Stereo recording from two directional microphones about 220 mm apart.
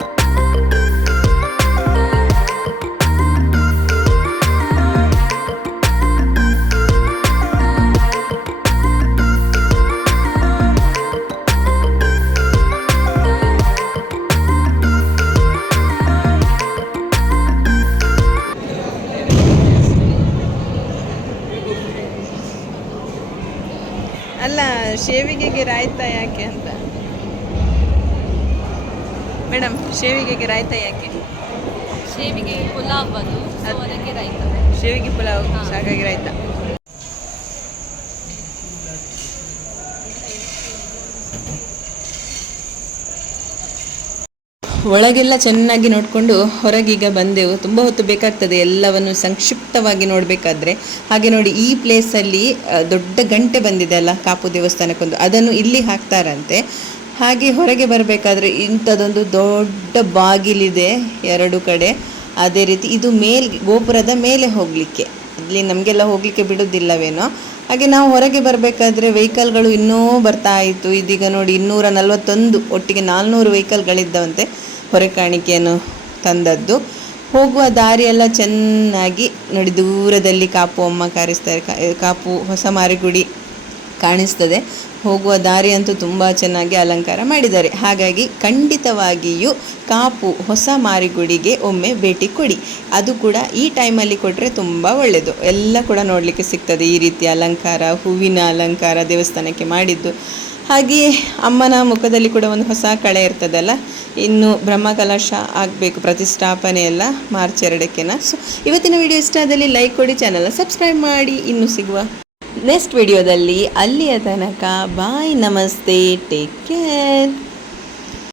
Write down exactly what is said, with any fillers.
ಅಲ್ಲ ಶೇವಿಗೆಗೆ ರಾಯ್ತಾ ಯಾಕೆ ಅಂತ ಮೇಡಮ್, ಶೇವಿಗೆಗೆ ರಾಯ್ತಾ ಯಾಕೆ? ಶೇವಿಗೆ ಪುಲಾವ್ ಅದು, ಅದಕ್ಕೆ ರಾಯ್ತಾ. ಶೇವಿಗೆ ಪುಲಾವ್ ಹಾಗಾಗಿ ರಾಯ್ತಾ. ಒಳಗೆಲ್ಲ ಚೆನ್ನಾಗಿ ನೋಡಿಕೊಂಡು ಹೊರಗೀಗ ಬಂದೆವು. ತುಂಬ ಹೊತ್ತು ಬೇಕಾಗ್ತದೆ ಎಲ್ಲವನ್ನು ಸಂಕ್ಷಿಪ್ತವಾಗಿ ನೋಡಬೇಕಾದ್ರೆ. ಹಾಗೆ ನೋಡಿ, ಈ ಪ್ಲೇಸಲ್ಲಿ ದೊಡ್ಡ ಗಂಟೆ ಬಂದಿದೆ ಅಲ್ಲ ಕಾಪು ದೇವಸ್ಥಾನಕ್ಕೊಂದು, ಅದನ್ನು ಇಲ್ಲಿ ಹಾಕ್ತಾರಂತೆ. ಹಾಗೆ ಹೊರಗೆ ಬರಬೇಕಾದ್ರೆ ಇಂಥದ್ದೊಂದು ದೊಡ್ಡ ಬಾಗಿಲಿದೆ ಎರಡು ಕಡೆ. ಅದೇ ರೀತಿ ಇದು ಮೇಲ್ ಗೋಪುರದ ಮೇಲೆ ಹೋಗಲಿಕ್ಕೆ, ಅಲ್ಲಿ ನಮಗೆಲ್ಲ ಹೋಗಲಿಕ್ಕೆ ಬಿಡೋದಿಲ್ಲವೇನೋ. ಹಾಗೆ ನಾವು ಹೊರಗೆ ಬರಬೇಕಾದ್ರೆ ವೆಹಿಕಲ್ಗಳು ಇನ್ನೂ ಬರ್ತಾ ಇತ್ತು. ಇದೀಗ ನೋಡಿ ಇನ್ನೂರ ನಲ್ವತ್ತೊಂದು ಒಟ್ಟಿಗೆ ನಾಲ್ನೂರು ವೆಹಿಕಲ್ಗಳಿದ್ದವಂತೆ ಹೊರೆ ಕಾಣಿಕೆಯನ್ನು ತಂದದ್ದು. ಹೋಗುವ ದಾರಿಯೆಲ್ಲ ಚೆನ್ನಾಗಿ ನೋಡಿ, ದೂರದಲ್ಲಿ ಕಾಪು ಅಮ್ಮ ಕಾಣಿಸ್ತಾರೆ, ಕಾಪು ಹೊಸ ಮಾರಿಗುಡಿ ಕಾಣಿಸ್ತದೆ. ಹೋಗುವ ದಾರಿ ಅಂತೂ ತುಂಬ ಚೆನ್ನಾಗಿ ಅಲಂಕಾರ ಮಾಡಿದ್ದಾರೆ. ಹಾಗಾಗಿ ಖಂಡಿತವಾಗಿಯೂ ಕಾಪು ಹೊಸ ಮಾರಿಗುಡಿಗೆ ಒಮ್ಮೆ ಭೇಟಿ ಕೊಡಿ. ಅದು ಕೂಡ ಈ ಟೈಮಲ್ಲಿ ಕೊಟ್ಟರೆ ತುಂಬ ಒಳ್ಳೆಯದು. ಎಲ್ಲ ಕೂಡ ನೋಡಲಿಕ್ಕೆ ಸಿಗ್ತದೆ, ಈ ರೀತಿ ಅಲಂಕಾರ, ಹೂವಿನ ಅಲಂಕಾರ ದೇವಸ್ಥಾನಕ್ಕೆ ಮಾಡಿದ್ದು. ಹಾಗೆಯೇ ಅಮ್ಮನ ಮುಖದಲ್ಲಿ ಕೂಡ ಒಂದು ಹೊಸ ಕಳೆ ಇರ್ತದಲ್ಲ. ಇನ್ನು ಬ್ರಹ್ಮಕಲಶ ಆಗಬೇಕು, ಪ್ರತಿಷ್ಠಾಪನೆ ಎಲ್ಲ ಮಾರ್ಚ್ ಎರಡಕ್ಕೆನ. ಸೊ ಇವತ್ತಿನ ವಿಡಿಯೋ ಇಷ್ಟ ಆದಲ್ಲಿ ಲೈಕ್ ಕೊಡಿ, ಚಾನಲ್ನ ಸಬ್ಸ್ಕ್ರೈಬ್ ಮಾಡಿ. ಇನ್ನು ಸಿಗುವ ನೆಕ್ಸ್ಟ್ ವಿಡಿಯೋದಲ್ಲಿ. ಅಲ್ಲಿಯ ತನಕ ಬಾಯ್, ನಮಸ್ತೆ, ಟೇಕ್ ಕೇರ್.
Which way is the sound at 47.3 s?
25° right (ahead or behind).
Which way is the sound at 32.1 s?
Centre (ahead or behind).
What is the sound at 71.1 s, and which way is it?
A woman's voice, 20° right (ahead or behind).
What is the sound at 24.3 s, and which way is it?
Speech, 15° left (ahead or behind).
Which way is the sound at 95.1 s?
25° right (ahead or behind).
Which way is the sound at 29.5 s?
10° left (ahead or behind).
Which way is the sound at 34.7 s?
10° left (ahead or behind).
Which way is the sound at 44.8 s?
20° right (ahead or behind).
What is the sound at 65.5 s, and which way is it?
A woman's voice, 20° right (ahead or behind).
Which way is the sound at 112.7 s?
20° right (ahead or behind).